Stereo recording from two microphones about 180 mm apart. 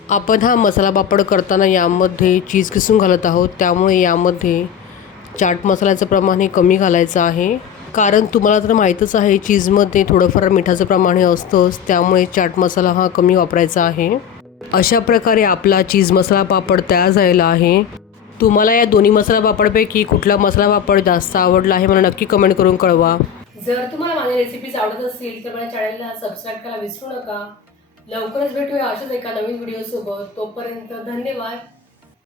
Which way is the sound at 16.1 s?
55° left (ahead or behind).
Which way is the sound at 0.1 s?
50° left (ahead or behind).